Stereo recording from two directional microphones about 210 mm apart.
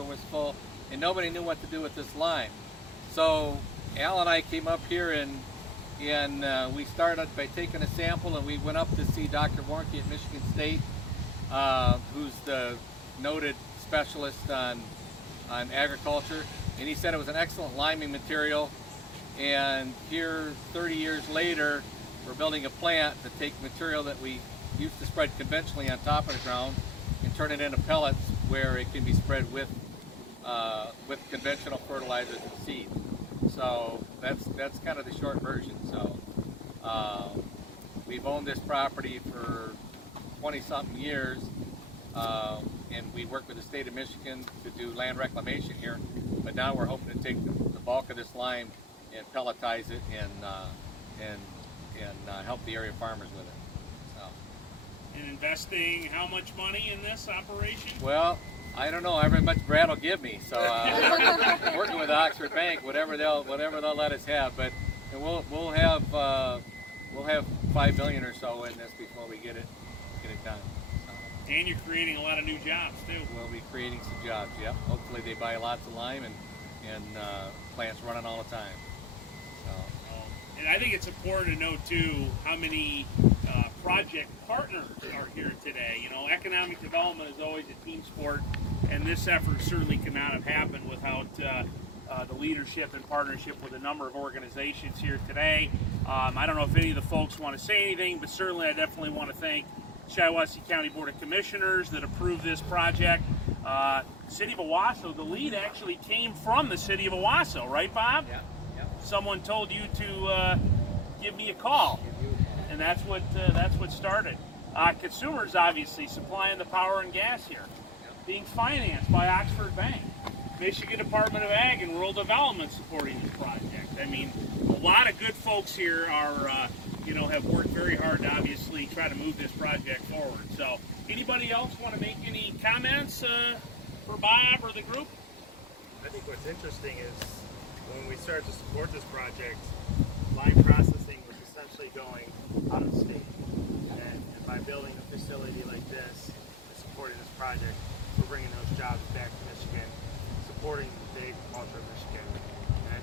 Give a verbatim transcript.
was full, and nobody knew what to do with this line. So Al and I came up here and and uh, we started by taking a sample, and we went up to see Doctor Warnke at Michigan State, uh, who's the noted specialist on on agriculture, and he said it was an excellent liming material. And here, thirty years later, we're building a plant to take material that we used to spread conventionally on top of the ground and turn it into pellets where it can be spread with uh, with conventional fertilizers and seed. So that's that's kind of the short version. So uh, we've owned this property for twenty something years, uh, and we work with the state of Michigan to do land reclamation here. But now we're hoping to take the, the bulk of this lime and pelletize it and uh, and and uh, help the area farmers with it. So. And investing how much money in this operation? Well, I don't know. However much Brad will give me. So uh, working with Oxford Bank, whatever they'll whatever they'll let us have. But and we'll we'll have uh, we'll have five billion or so in this before we get it get it done. So. And you're creating a lot of new jobs too. We'll be creating some jobs. Yep. Hopefully they buy lots of lime and and uh, plants running all the time. So. And I think it's important to know too how many uh, project partners are here today. You know, economic development is always a team sport, and this effort certainly could not have happened without uh, uh, the leadership and partnership with a number of organizations here today. Um, I don't know if any of the folks want to say anything, but certainly I definitely want to thank Shiawassee County Board of Commissioners that approved this project. Uh, City of Owasso, the lead actually came from the City of Owasso, right, Bob? Yeah. Someone told you to uh, give me a call, and that's what uh, that's what started. Uh, consumers obviously supplying the power and gas here, being financed by Oxford Bank, Michigan Department of Ag and Rural Development supporting this project. I mean, a lot of good folks here are uh, you know have worked very hard to obviously try to move this project forward. So, anybody else want to make any comments uh, for Bob or the group? I think what's interesting is, when we started to support this project, lime processing was essentially going out of state. And, and by building a facility like this and supporting this project, we're bringing those jobs back to Michigan, supporting the agriculture of Michigan. And I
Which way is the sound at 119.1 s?
15° left (ahead or behind).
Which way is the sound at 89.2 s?
50° left (ahead or behind).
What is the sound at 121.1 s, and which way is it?
Speech, 30° left (ahead or behind).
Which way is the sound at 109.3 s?
10° left (ahead or behind).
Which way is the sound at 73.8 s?
Centre (ahead or behind).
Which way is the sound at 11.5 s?
5° left (ahead or behind).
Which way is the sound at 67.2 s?
5° left (ahead or behind).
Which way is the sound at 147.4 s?
15° left (ahead or behind).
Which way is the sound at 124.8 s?
45° left (ahead or behind).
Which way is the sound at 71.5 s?
45° left (ahead or behind).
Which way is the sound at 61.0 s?
55° left (ahead or behind).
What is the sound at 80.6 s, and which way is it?
Speech, 45° left (ahead or behind).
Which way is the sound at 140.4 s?
30° left (ahead or behind).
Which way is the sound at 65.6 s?
5° left (ahead or behind).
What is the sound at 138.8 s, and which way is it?
Speech, 50° left (ahead or behind).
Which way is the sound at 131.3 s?
50° left (ahead or behind).